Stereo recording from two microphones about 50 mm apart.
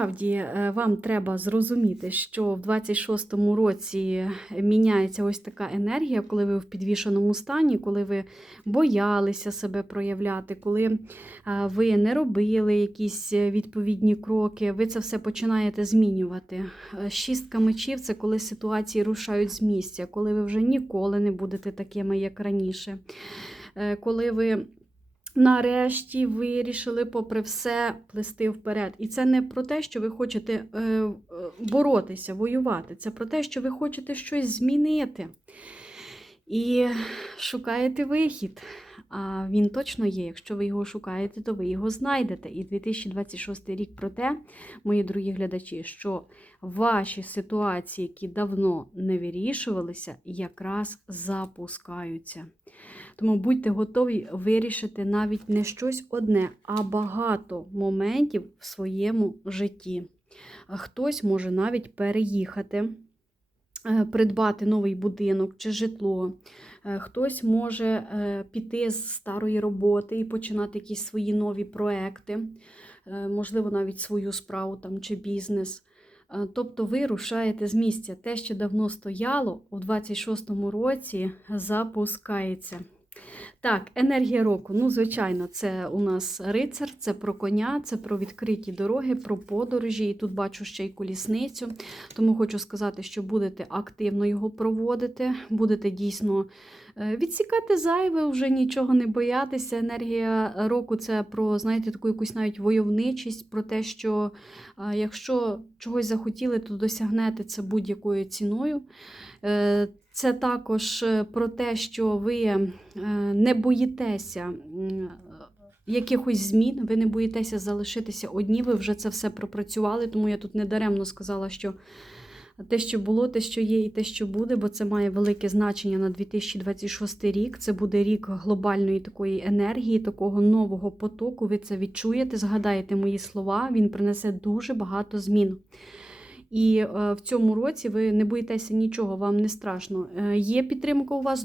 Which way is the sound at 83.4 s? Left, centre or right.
Left.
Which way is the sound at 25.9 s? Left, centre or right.
Right.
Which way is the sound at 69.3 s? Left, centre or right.
Left.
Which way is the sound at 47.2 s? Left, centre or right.
Left.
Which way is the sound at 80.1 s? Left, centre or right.
Centre.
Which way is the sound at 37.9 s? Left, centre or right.
Right.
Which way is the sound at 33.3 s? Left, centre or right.
Centre.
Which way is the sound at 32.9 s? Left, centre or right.
Right.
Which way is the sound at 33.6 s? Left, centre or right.
Left.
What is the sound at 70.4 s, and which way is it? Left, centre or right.
Speech, left.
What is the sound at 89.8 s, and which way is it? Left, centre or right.
Speech, centre.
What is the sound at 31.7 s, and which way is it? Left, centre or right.
Speech, right.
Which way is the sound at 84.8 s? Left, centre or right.
Right.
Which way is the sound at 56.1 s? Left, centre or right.
Right.